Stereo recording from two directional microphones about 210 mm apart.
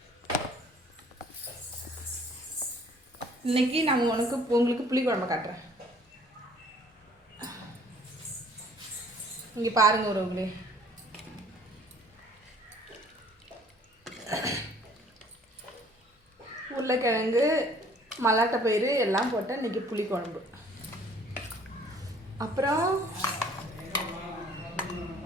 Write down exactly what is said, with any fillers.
இன்னைக்கு நான் உனக்கு உங்களுக்கு புளி குழம்பு காட்டுறேன். இங்கே பாருங்க உறவுகளே, உருளைக்கிழங்கு மல்லாட்டை பயிறு எல்லாம் போட்டேன் இன்றைக்கி புளி குழம்பு. அப்புறம்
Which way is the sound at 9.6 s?
15° right (ahead or behind).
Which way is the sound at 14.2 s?
15° right (ahead or behind).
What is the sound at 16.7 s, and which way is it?
A woman's voice, 15° right (ahead or behind).